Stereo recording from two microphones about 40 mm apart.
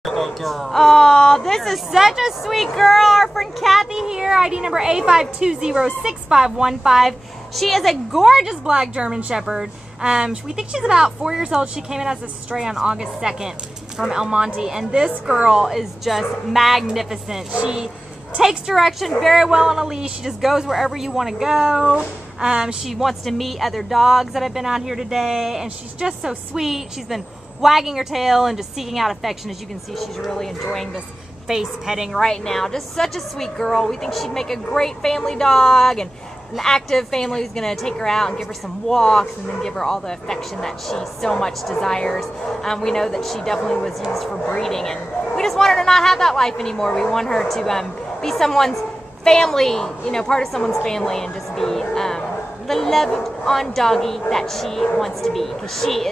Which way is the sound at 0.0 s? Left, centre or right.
Centre.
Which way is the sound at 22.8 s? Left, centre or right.
Centre.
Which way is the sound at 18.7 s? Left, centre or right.
Centre.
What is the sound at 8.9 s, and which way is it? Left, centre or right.
A woman's voice, centre.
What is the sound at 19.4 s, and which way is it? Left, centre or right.
Speech, centre.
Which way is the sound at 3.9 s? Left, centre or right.
Centre.